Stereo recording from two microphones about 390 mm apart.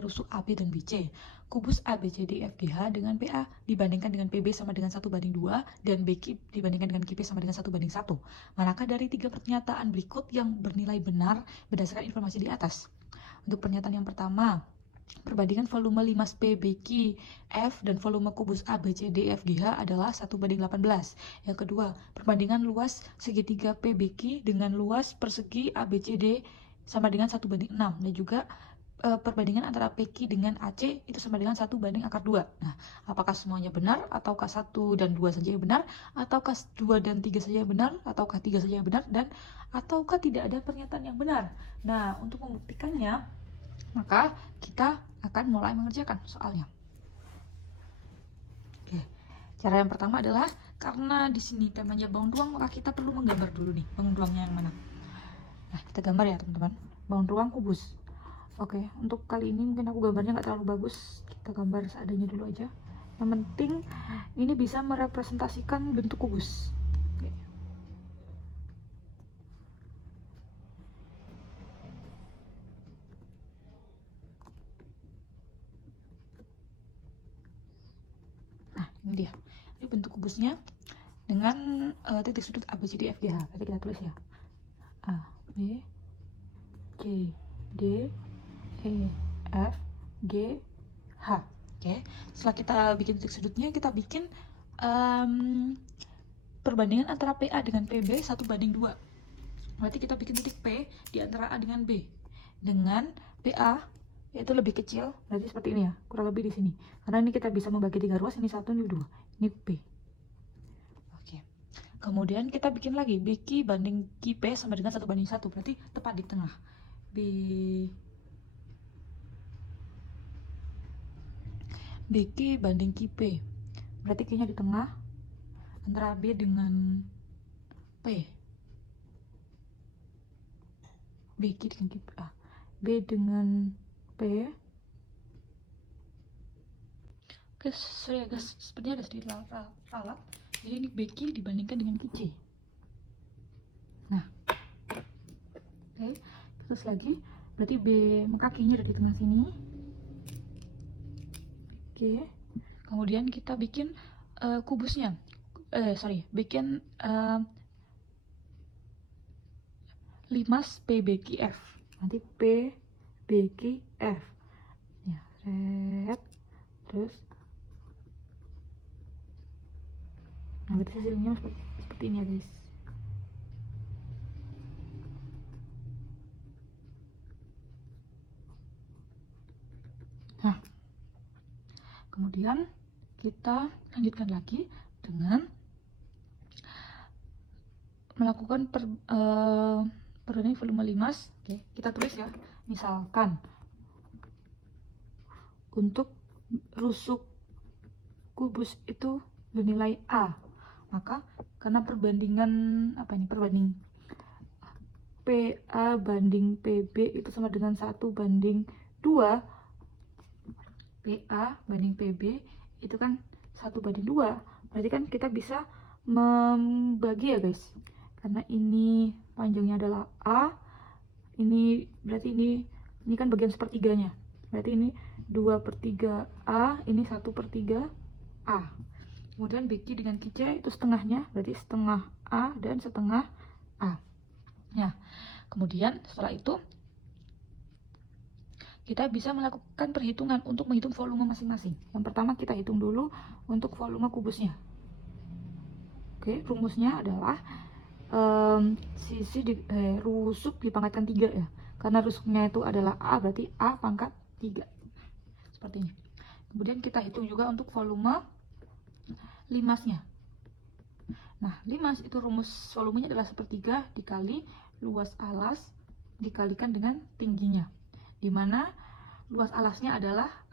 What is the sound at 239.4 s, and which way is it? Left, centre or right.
A woman's voice, right.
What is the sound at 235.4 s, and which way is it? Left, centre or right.
Speech, right.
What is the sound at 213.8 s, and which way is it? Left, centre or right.
A woman's voice, centre.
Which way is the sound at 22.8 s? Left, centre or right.
Centre.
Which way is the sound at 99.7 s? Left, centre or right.
Centre.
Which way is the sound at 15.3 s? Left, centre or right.
Centre.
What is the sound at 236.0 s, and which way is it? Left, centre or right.
Speech, centre.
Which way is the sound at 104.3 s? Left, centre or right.
Centre.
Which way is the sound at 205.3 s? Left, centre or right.
Centre.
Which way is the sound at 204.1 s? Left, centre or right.
Centre.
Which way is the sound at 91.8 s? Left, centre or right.
Centre.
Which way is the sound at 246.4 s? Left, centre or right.
Centre.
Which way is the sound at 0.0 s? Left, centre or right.
Centre.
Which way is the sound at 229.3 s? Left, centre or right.
Right.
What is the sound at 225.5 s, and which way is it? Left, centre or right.
A woman's voice, centre.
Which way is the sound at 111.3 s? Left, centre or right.
Centre.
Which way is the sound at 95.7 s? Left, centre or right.
Centre.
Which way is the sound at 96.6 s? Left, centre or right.
Centre.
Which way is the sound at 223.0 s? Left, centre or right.
Centre.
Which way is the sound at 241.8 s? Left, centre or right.
Centre.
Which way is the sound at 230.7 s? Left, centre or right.
Centre.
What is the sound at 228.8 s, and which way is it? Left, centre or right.
Speech, centre.